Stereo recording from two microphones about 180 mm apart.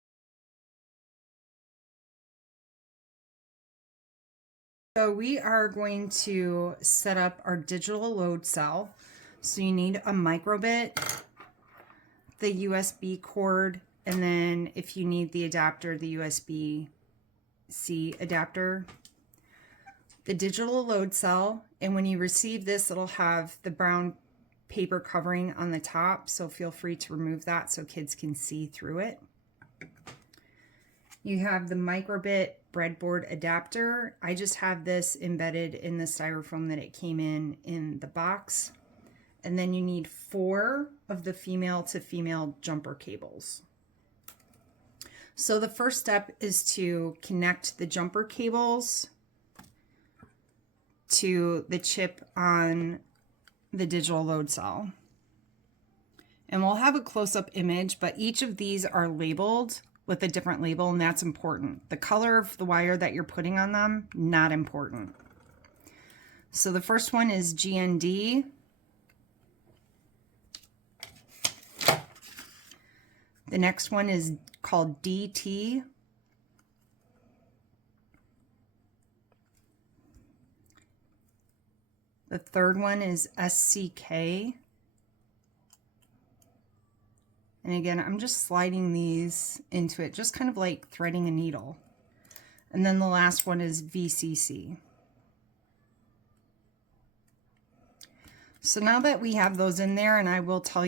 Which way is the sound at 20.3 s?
50° right (ahead or behind).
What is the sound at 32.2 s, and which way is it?
Speech, 50° right (ahead or behind).